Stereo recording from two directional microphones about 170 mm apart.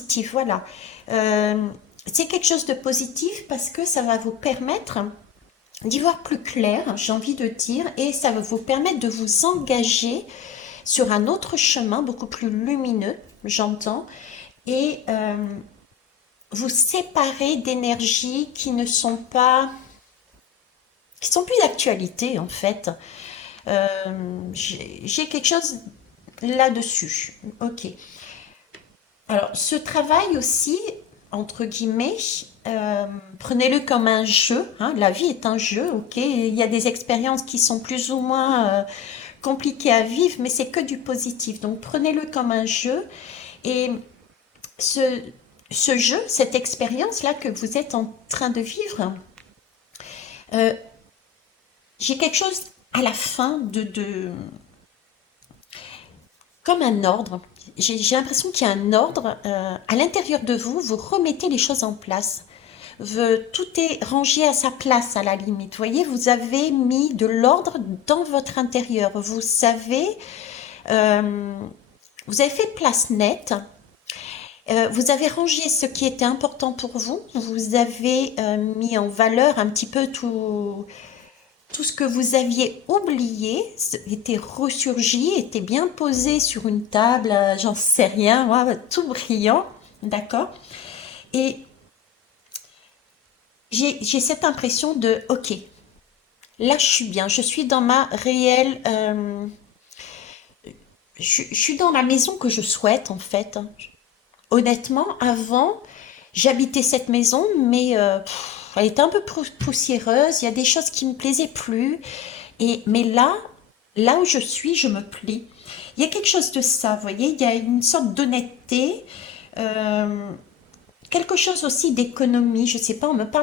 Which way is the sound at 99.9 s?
40° left (ahead or behind).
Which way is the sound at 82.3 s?
40° left (ahead or behind).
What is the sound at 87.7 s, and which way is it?
A woman's voice, 45° left (ahead or behind).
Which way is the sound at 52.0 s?
40° left (ahead or behind).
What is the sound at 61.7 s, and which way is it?
A woman's voice, 35° left (ahead or behind).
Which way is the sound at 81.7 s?
55° left (ahead or behind).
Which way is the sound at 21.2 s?
45° left (ahead or behind).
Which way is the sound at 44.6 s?
40° left (ahead or behind).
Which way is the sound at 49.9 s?
40° left (ahead or behind).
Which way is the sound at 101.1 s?
50° left (ahead or behind).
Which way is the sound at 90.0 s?
35° left (ahead or behind).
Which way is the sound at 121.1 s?
40° left (ahead or behind).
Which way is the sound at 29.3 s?
50° left (ahead or behind).